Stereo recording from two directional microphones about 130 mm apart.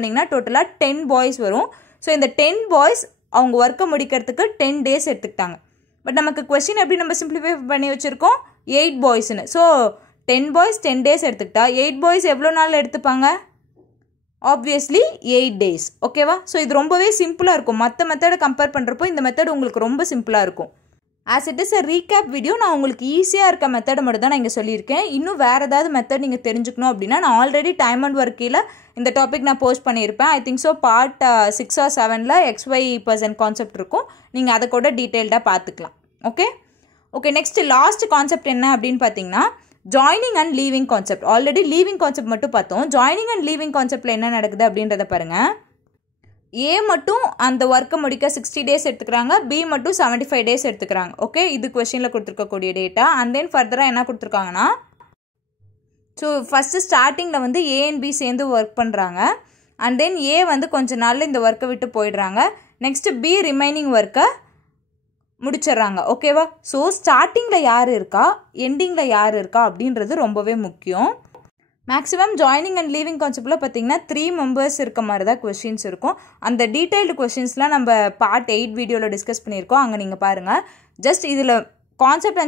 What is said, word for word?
டோட்டலாக ten boys வரும். So இந்த டென் பாய்ஸ் அவங்க ஒர்க்கை முடிக்கிறதுக்கு டென் டேஸ் எடுத்துக்கிட்டாங்க. பட் நமக்கு கொஸ்டின் எப்படி நம்ம சிம்பிளிஃபை பண்ணி வச்சுருக்கோம், eight பாய்ஸ்னு. So ten boys ten days எடுத்துக்கிட்டா எயிட் பாய்ஸ் எவ்வளோ நாள் எடுத்துப்பாங்க, ஆப்வியஸ்லி எயிட் டேஸ். ஓகேவா? ஸோ இது ரொம்பவே சிம்பிளாக இருக்கும். மற்ற மெத்தடை கம்பேர் பண்ணுறப்போ இந்த மெத்தட் உங்களுக்கு ரொம்ப சிம்பிளாக இருக்கும். As it is a recap video, நான் உங்களுக்கு ஈஸியாக இருக்க மெத்தடை மட்டும் தான் நான் இங்கே சொல்லியிருக்கேன். இன்னும் வேறு ஏதாவது மெத்தட் நீங்கள் தெரிஞ்சுக்கணும் அப்படின்னா நான் ஆல்ரெடி டைம் அண்ட் ஒர்க்கில் இந்த டாபிக் நான் போஸ்ட் பண்ணியிருப்பேன். I think so part six R செவனில் எக்ஸ் ஒய் பர்சன்ட் கான்செப்ட் இருக்கும். நீங்கள் அதை கூட டீட்டெயில்டாக பார்த்துக்கலாம். Okay okay next last concept என்ன அப்படின்னு பார்த்தீங்கன்னா joining and leaving concept. Already leaving concept மட்டும் பார்த்தோம். ஜாயினிங் அண்ட் லீவிங் கான்செப்டில் என்ன நடக்குது அப்படின்றத பாருங்கள். ஏ மட்டும் அந்த ஒர்க்கை முடிக்க சிக்ஸ்டி டேஸ் எடுத்துக்கிறாங்க, பி மட்டும் செவன்ட்டி ஃபைவ் டேஸ் எடுத்துக்கிறாங்க. ஓகே இது கொஸ்டினில் கொடுத்துருக்கக்கூடிய டேட்டா. அண்ட் தென் ஃபர்தராக என்ன கொடுத்துருக்காங்கன்னா ஸோ ஃபஸ்ட்டு ஸ்டார்டிங்கில் வந்து ஏ அண்ட் பி சேர்ந்து ஒர்க் பண்ணுறாங்க. அண்ட் தென் ஏ வந்து கொஞ்சம் நாளில் இந்த ஒர்க்கை விட்டு போயிடுறாங்க. நெக்ஸ்ட்டு பி ரிமைனிங் ஒர்க்கை முடிச்சிடுறாங்க. ஓகேவா? ஸோ ஸ்டார்டிங்கில் யார் இருக்கா, எண்டிங்கில் யார் இருக்கா அப்படின்றது ரொம்பவே முக்கியம். மேக்ஸிமம் ஜாயினிங் அண்ட் லீவிங் கான்செப்டில் பார்த்தீங்கன்னா த்ரீ மெம்பர்ஸ் இருக்க மாதிரி தான் கொஸ்டின்ஸ் இருக்கும். அந்த டீட்டெயில்டு கொஸ்டின்ஸ்லாம் நம்ம பார்ட் எயிட் வீடியோவில் டிஸ்கஸ் பண்ணியிருக்கோம், அங்கே நீங்கள் பாருங்கள். ஜஸ்ட் இதில் கான்செப்ட்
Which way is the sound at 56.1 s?
20° left (ahead or behind).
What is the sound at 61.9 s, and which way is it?
Speech, 25° left (ahead or behind).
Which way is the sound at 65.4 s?
25° left (ahead or behind).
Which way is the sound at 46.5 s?
30° left (ahead or behind).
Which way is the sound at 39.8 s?
20° left (ahead or behind).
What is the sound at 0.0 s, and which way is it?
A woman's voice, 25° left (ahead or behind).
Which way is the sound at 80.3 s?
15° left (ahead or behind).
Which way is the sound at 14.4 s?
25° left (ahead or behind).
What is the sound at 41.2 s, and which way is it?
A woman's voice, 30° left (ahead or behind).